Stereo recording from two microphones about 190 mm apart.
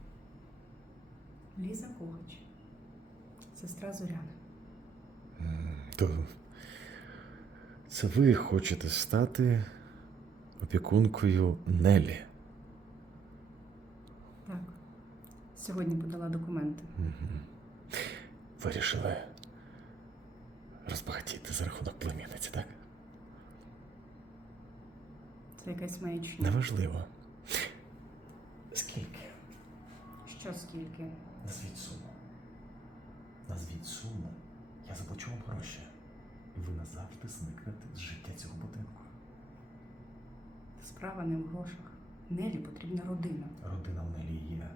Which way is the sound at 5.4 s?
55° right (ahead or behind).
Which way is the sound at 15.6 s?
15° right (ahead or behind).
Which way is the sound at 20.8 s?
65° right (ahead or behind).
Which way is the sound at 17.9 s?
60° right (ahead or behind).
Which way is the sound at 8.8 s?
65° right (ahead or behind).